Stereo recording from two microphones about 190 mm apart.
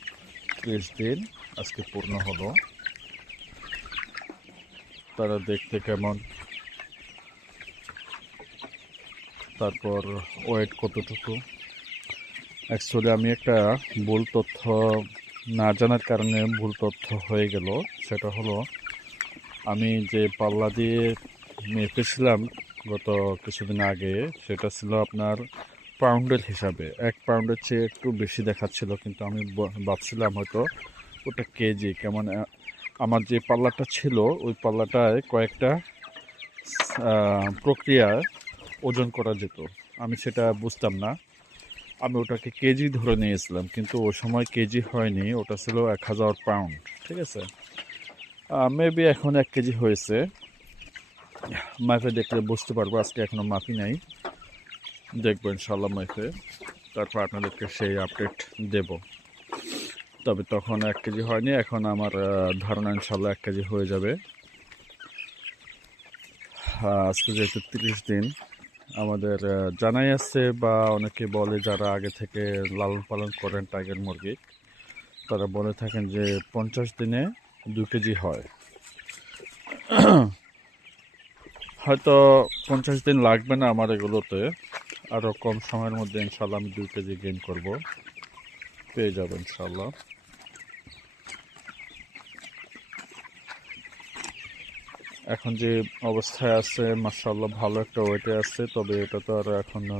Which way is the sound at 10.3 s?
15° right (ahead or behind).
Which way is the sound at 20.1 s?
10° right (ahead or behind).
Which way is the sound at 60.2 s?
5° right (ahead or behind).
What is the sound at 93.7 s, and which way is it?
Chicken, 15° right (ahead or behind).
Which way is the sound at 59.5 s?
10° right (ahead or behind).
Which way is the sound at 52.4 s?
15° right (ahead or behind).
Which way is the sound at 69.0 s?
35° right (ahead or behind).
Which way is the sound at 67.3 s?
35° right (ahead or behind).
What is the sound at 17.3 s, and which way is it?
Speech, centre (ahead or behind).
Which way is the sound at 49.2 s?
15° right (ahead or behind).